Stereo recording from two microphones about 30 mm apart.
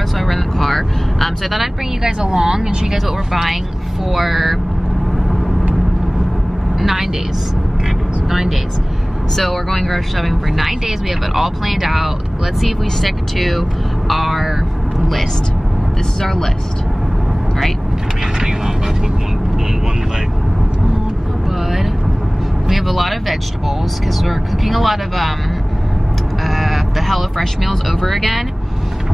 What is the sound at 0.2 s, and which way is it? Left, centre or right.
Vehicle, centre.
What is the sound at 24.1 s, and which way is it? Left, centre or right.
Speech, centre.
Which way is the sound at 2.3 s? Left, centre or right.
Centre.